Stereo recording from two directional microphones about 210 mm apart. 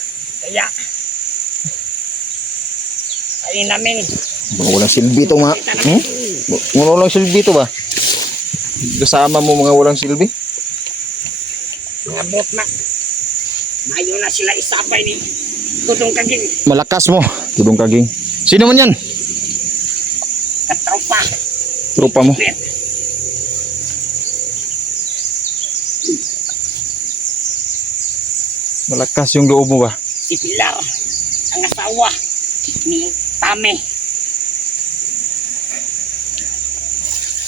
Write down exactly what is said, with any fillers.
Kaya, ayun namin. Baka walang silbi ito nga. Hmm? Walang silbi ito ba? Kasama mo mga walang silbi? Mga bot na. Mayo na sila isapay ni Tudong Kaging. Malakas mo, Tudong Kaging. Sino man yan? Katropa. Tropa mo? Malakas yung loob mo ba? Si Pilar, ang asawa ni Tame.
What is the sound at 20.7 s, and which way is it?
Speech, 10° right (ahead or behind).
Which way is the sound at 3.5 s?
5° right (ahead or behind).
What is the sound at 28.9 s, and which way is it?
Cricket, 10° left (ahead or behind).